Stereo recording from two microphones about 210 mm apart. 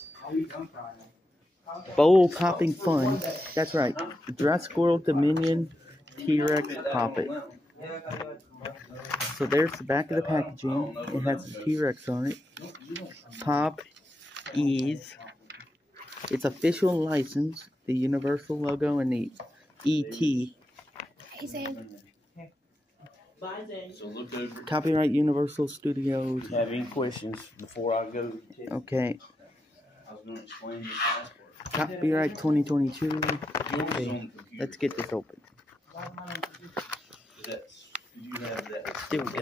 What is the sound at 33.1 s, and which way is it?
Speech, 20° left (ahead or behind).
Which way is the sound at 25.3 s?
30° right (ahead or behind).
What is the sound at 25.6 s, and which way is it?
Speech, 15° right (ahead or behind).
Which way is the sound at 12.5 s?
60° right (ahead or behind).